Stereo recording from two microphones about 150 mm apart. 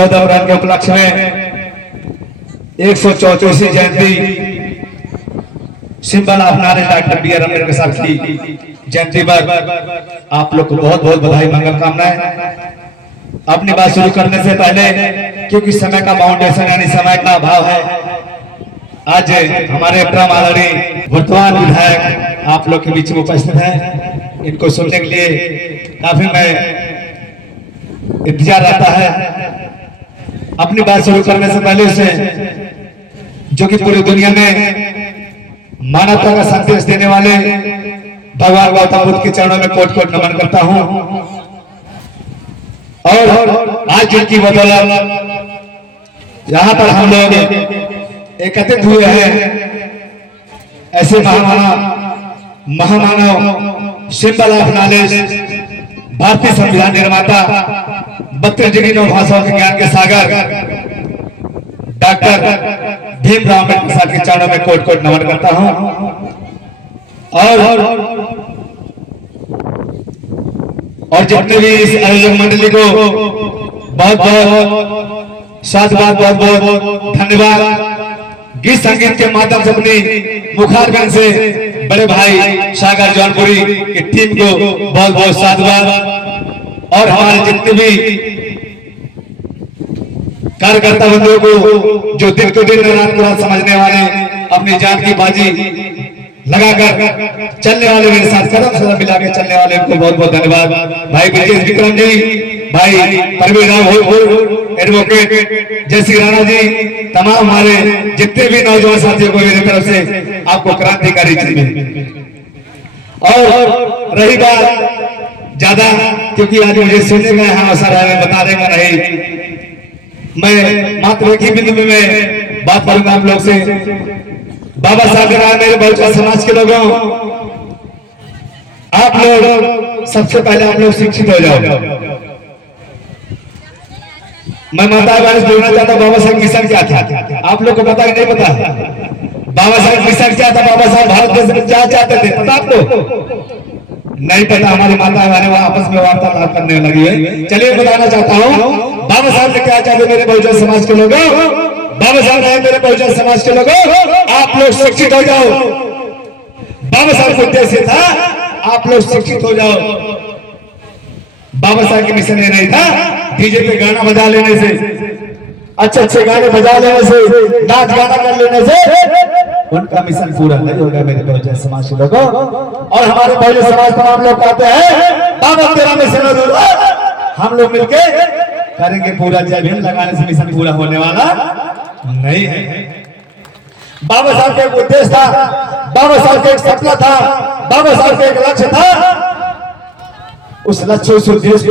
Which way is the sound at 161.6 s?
60° left (ahead or behind).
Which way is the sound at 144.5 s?
65° left (ahead or behind).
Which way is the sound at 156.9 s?
70° left (ahead or behind).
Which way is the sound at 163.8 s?
25° left (ahead or behind).